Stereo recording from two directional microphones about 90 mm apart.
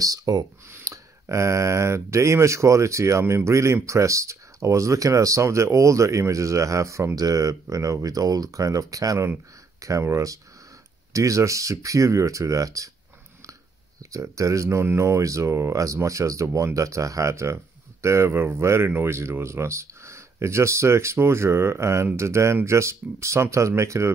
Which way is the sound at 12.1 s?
35° right (ahead or behind).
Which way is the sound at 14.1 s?
35° right (ahead or behind).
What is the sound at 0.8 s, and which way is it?
Speech, 35° right (ahead or behind).